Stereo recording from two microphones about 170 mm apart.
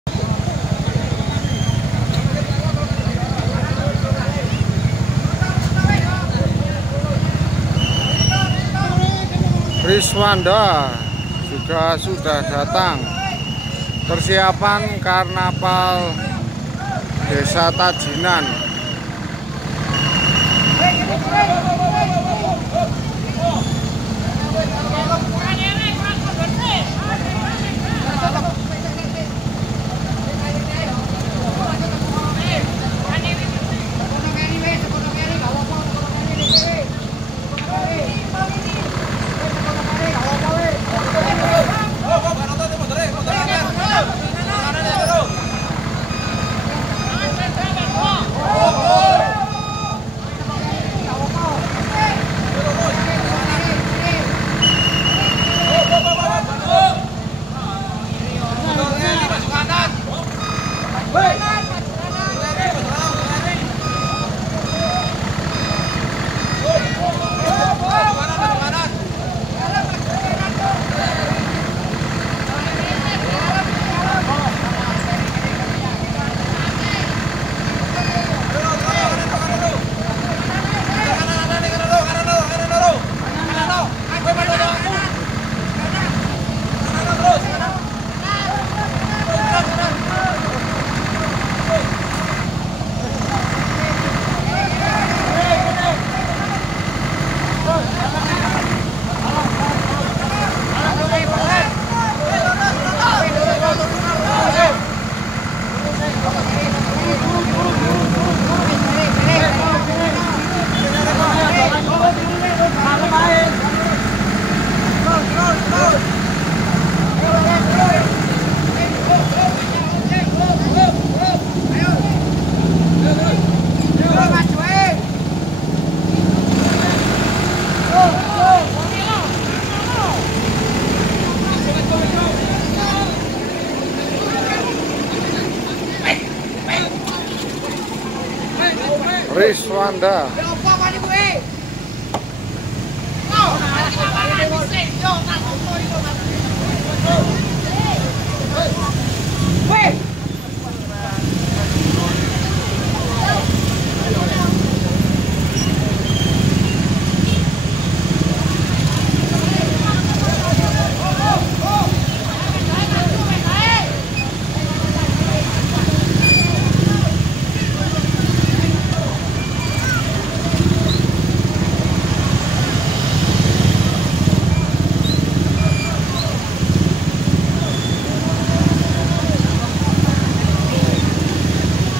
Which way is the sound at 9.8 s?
10° right (ahead or behind).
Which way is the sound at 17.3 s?
15° right (ahead or behind).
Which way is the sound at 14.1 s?
15° right (ahead or behind).